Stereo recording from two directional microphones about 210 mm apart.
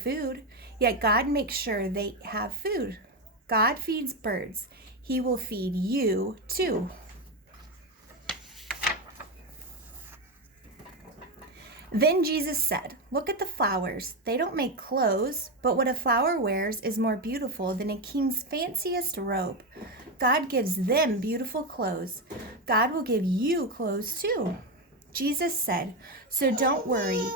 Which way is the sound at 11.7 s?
50° right (ahead or behind).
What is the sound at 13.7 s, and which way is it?
Speech, 50° right (ahead or behind).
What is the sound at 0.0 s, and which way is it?
A woman's voice, 45° right (ahead or behind).